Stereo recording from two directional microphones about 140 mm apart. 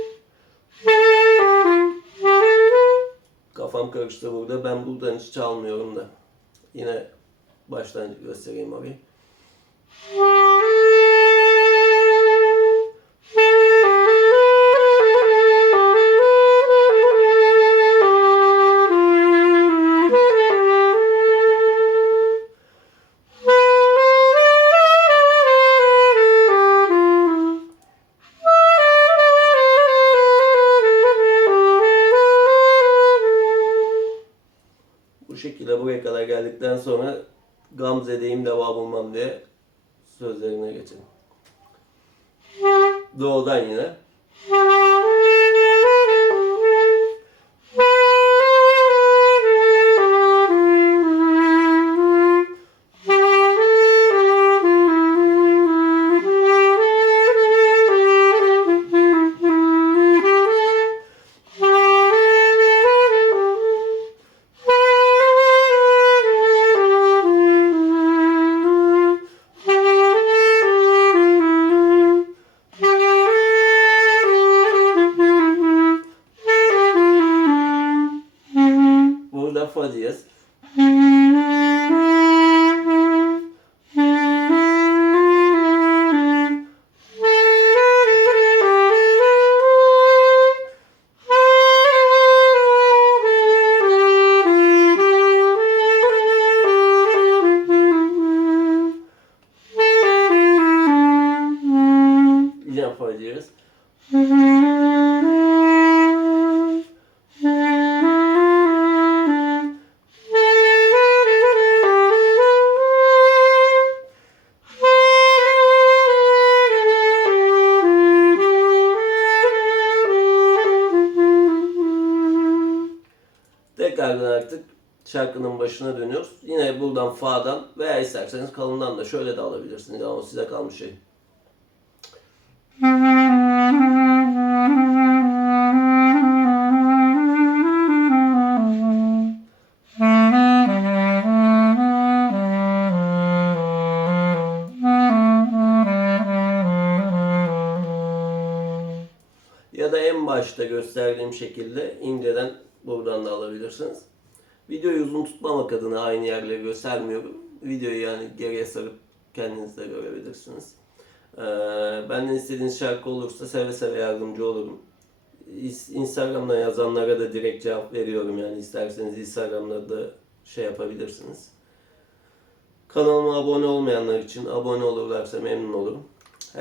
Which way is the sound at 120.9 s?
30° right (ahead or behind).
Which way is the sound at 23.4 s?
35° left (ahead or behind).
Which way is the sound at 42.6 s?
40° left (ahead or behind).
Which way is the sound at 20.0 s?
40° left (ahead or behind).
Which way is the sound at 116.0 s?
40° left (ahead or behind).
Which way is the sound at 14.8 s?
35° left (ahead or behind).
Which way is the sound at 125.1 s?
20° right (ahead or behind).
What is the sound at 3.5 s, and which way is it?
Speech, 20° right (ahead or behind).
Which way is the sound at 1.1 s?
35° left (ahead or behind).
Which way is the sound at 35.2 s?
20° right (ahead or behind).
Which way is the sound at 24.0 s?
30° left (ahead or behind).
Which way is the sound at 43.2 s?
15° right (ahead or behind).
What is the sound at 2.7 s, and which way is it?
Music, 35° left (ahead or behind).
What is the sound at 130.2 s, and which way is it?
Speech, 20° right (ahead or behind).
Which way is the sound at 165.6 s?
15° right (ahead or behind).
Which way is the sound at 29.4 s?
35° left (ahead or behind).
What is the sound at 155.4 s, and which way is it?
Speech, 15° right (ahead or behind).